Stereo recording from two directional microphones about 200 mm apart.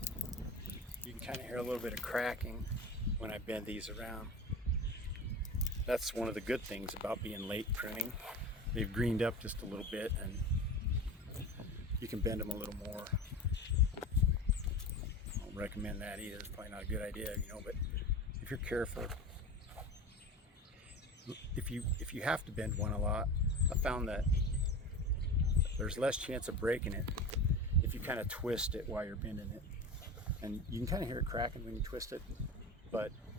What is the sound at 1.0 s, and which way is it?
Speech, 5° right (ahead or behind).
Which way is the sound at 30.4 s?
15° right (ahead or behind).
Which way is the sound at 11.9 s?
15° right (ahead or behind).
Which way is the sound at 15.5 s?
10° right (ahead or behind).